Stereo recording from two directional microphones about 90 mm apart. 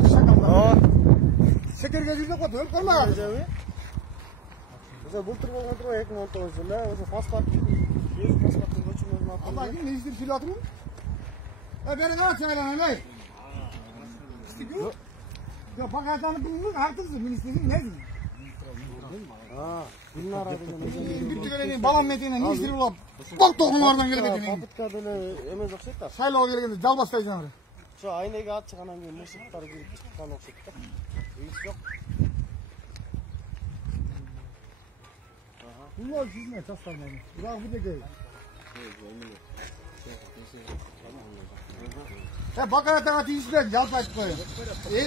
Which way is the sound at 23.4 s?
60° left (ahead or behind).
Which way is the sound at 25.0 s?
30° left (ahead or behind).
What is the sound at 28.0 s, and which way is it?
Speech, centre (ahead or behind).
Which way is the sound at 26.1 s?
45° left (ahead or behind).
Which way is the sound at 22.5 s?
50° left (ahead or behind).